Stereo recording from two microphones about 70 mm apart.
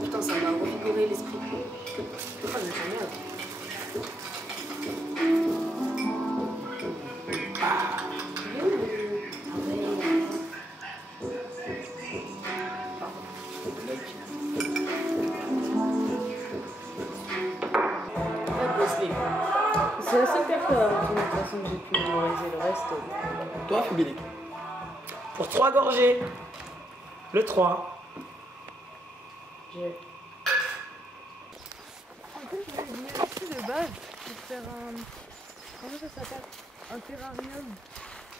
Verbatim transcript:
Putain, ça m'a revigoré l'esprit. Oh la merde. Ah. C'est la seule carte de toute façon que j'ai pu mémoriser, le reste. Toi, Fubini. Pour trois gorgées. Le trois. J'ai. En fait, je voulais venir ici de base pour faire un. Comment ça s'appelle? Un terrarium.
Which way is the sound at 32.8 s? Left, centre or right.
Right.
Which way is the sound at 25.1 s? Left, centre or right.
Right.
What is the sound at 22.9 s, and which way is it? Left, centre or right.
Speech, centre.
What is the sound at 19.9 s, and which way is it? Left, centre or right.
Speech, centre.